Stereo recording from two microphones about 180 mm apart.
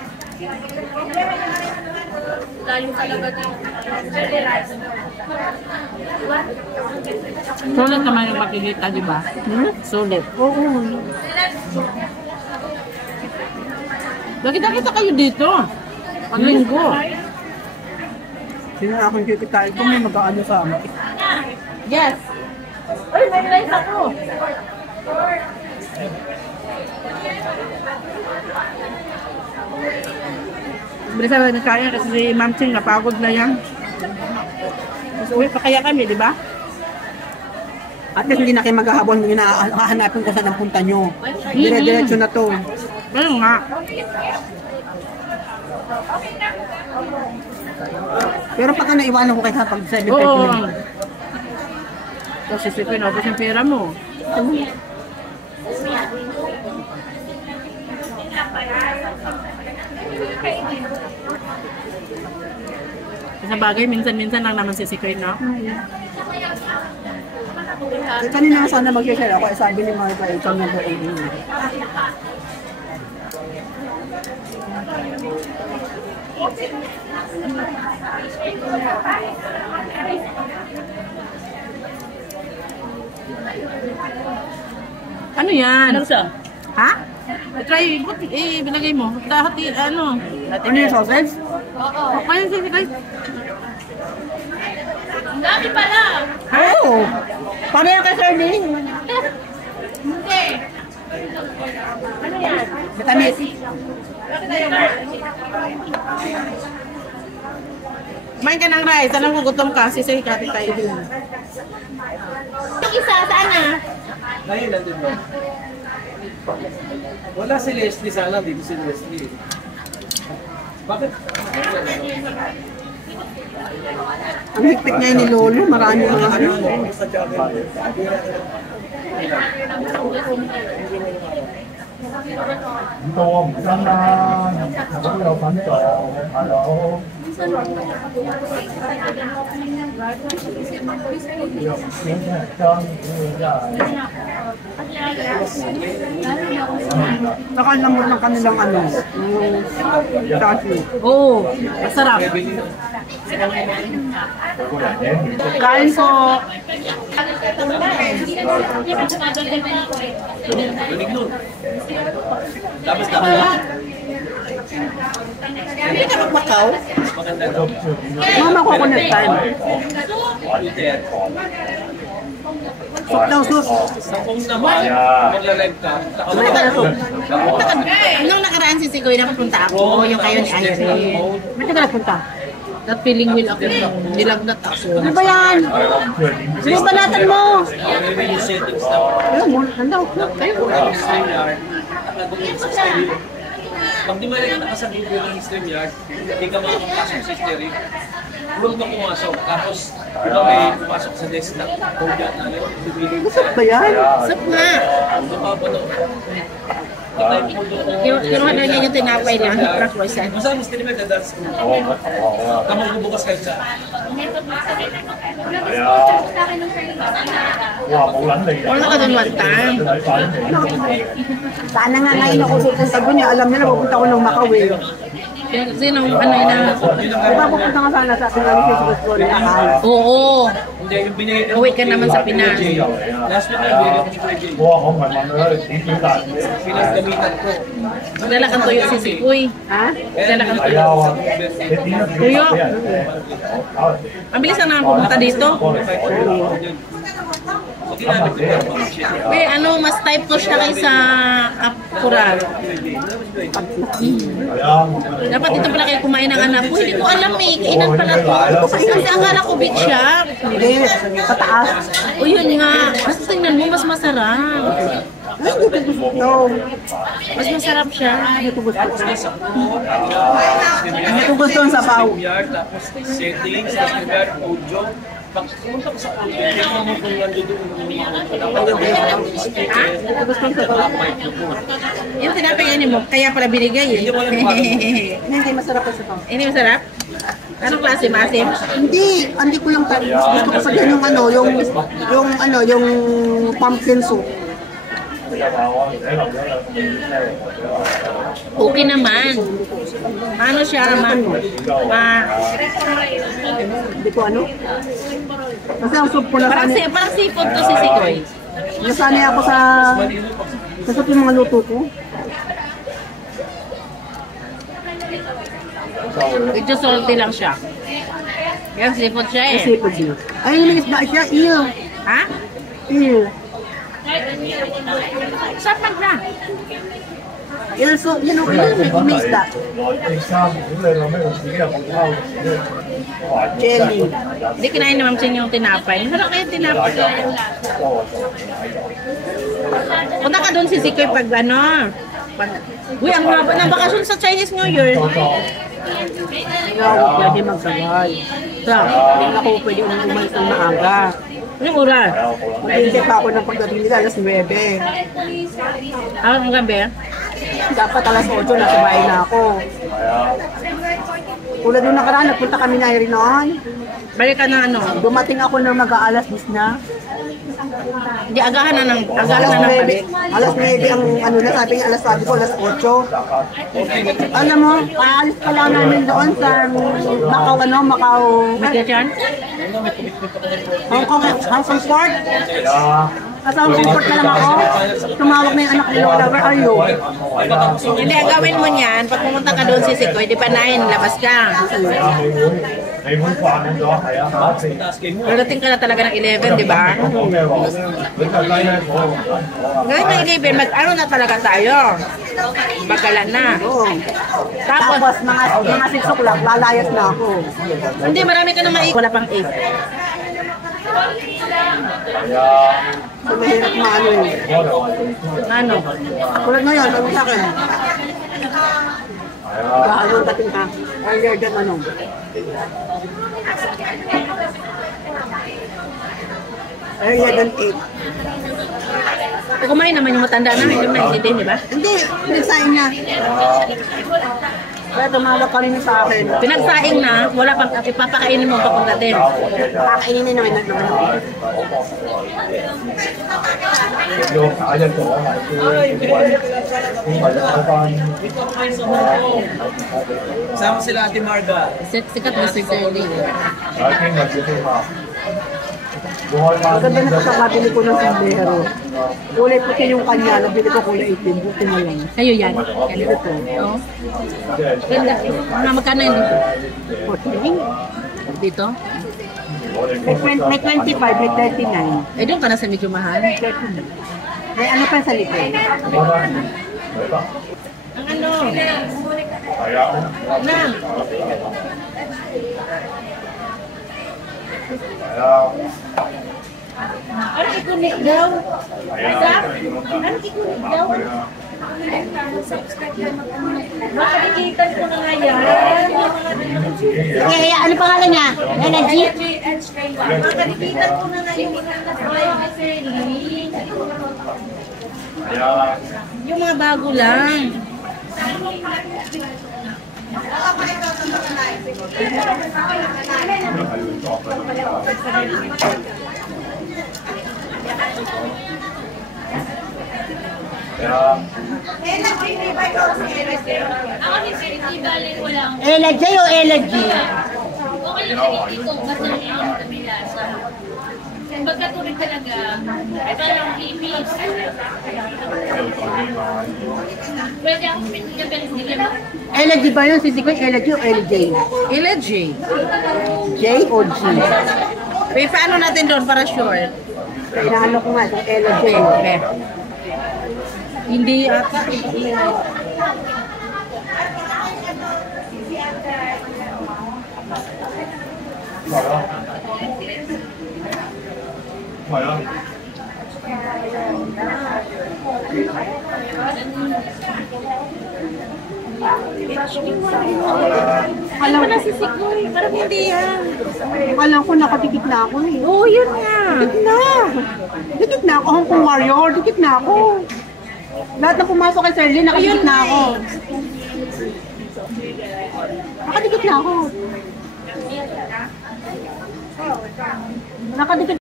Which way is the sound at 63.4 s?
30° left (ahead or behind).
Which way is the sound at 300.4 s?
75° right (ahead or behind).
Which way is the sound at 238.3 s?
75° right (ahead or behind).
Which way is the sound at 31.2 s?
15° left (ahead or behind).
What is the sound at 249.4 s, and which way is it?
A woman's voice, 75° right (ahead or behind).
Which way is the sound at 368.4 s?
80° right.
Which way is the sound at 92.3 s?
25° left (ahead or behind).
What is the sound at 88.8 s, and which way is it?
A woman's voice, 25° left (ahead or behind).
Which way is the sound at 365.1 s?
15° left (ahead or behind).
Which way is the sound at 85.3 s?
20° left (ahead or behind).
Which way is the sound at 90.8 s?
75° left (ahead or behind).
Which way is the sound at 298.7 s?
75° right (ahead or behind).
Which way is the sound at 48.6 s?
65° left (ahead or behind).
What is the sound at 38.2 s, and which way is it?
Speech, 60° left (ahead or behind).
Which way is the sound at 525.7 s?
10° left (ahead or behind).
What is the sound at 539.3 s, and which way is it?
A man's voice, 10° left (ahead or behind).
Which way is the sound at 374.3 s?
15° left (ahead or behind).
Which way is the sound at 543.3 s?
10° left (ahead or behind).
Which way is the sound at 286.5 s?
70° right (ahead or behind).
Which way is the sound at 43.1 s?
25° left (ahead or behind).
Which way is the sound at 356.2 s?
70° right (ahead or behind).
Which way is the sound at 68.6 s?
55° left (ahead or behind).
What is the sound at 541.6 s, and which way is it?
Speech, 65° right (ahead or behind).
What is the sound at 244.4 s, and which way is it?
Speech, 80° right.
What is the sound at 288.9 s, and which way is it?
Speech, 20° left (ahead or behind).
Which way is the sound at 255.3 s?
75° right (ahead or behind).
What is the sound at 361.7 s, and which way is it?
Speech, 15° left (ahead or behind).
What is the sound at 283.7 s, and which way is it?
A man's voice, 65° right (ahead or behind).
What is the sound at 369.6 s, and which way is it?
Speech, 15° left (ahead or behind).